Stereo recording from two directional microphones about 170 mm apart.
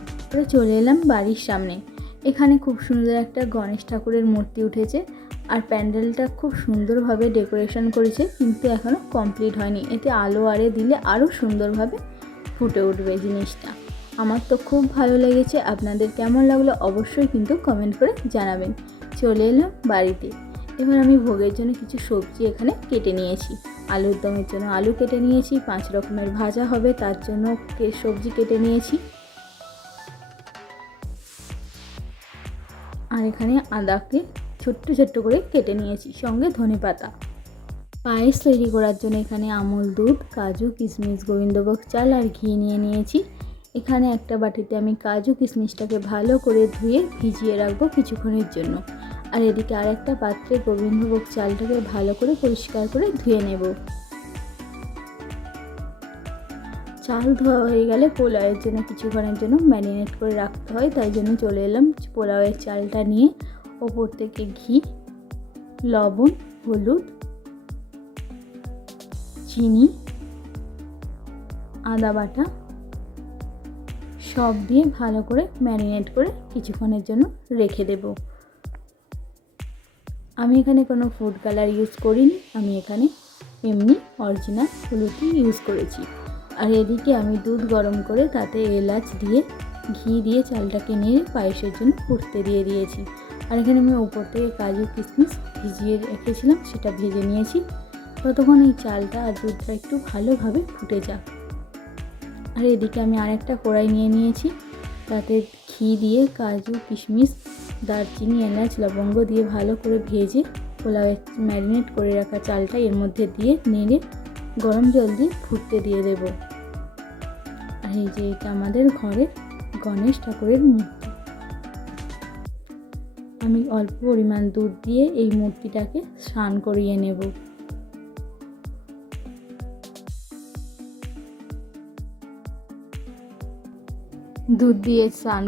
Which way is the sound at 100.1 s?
35° left (ahead or behind).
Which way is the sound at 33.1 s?
25° left (ahead or behind).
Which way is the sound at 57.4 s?
35° left (ahead or behind).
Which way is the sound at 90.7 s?
30° left (ahead or behind).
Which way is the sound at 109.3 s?
40° left (ahead or behind).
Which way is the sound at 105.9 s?
35° left (ahead or behind).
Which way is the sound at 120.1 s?
30° left (ahead or behind).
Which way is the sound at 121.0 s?
Centre (ahead or behind).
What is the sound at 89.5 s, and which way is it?
Music, centre (ahead or behind).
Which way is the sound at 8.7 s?
30° left (ahead or behind).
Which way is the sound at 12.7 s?
30° left (ahead or behind).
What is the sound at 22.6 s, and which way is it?
Speech, 25° left (ahead or behind).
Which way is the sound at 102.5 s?
30° left (ahead or behind).